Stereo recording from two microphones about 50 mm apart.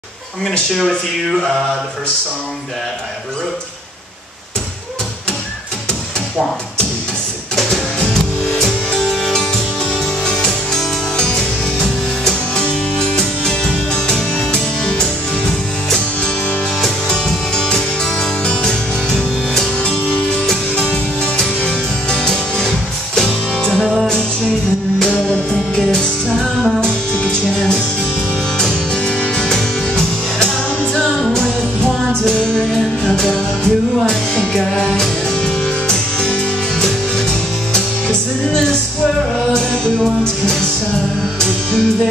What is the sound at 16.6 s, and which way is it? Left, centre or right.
Music, centre.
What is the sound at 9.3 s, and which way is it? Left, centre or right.
Music, centre.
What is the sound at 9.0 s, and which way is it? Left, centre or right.
Music, centre.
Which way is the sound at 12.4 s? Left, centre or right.
Left.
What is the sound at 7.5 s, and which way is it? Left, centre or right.
Music, centre.